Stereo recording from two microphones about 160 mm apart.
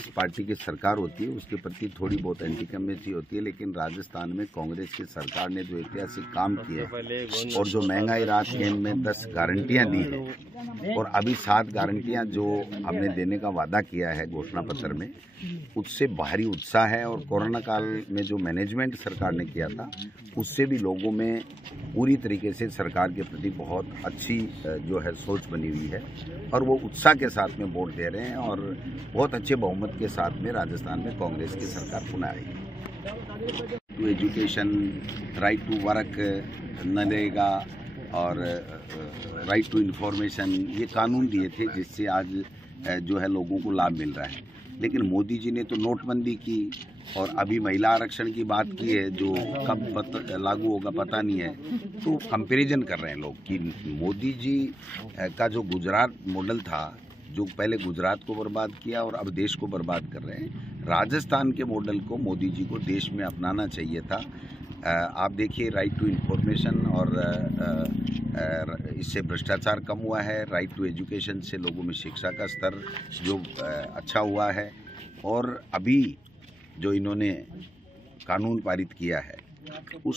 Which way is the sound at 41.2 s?
65° right (ahead or behind).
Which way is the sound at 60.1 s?
5° left (ahead or behind).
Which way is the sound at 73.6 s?
5° left (ahead or behind).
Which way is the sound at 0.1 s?
5° left (ahead or behind).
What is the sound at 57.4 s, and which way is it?
Speech, 5° left (ahead or behind).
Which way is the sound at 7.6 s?
5° left (ahead or behind).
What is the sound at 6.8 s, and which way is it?
Speech, 20° right (ahead or behind).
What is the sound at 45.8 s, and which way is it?
Speech, 15° left (ahead or behind).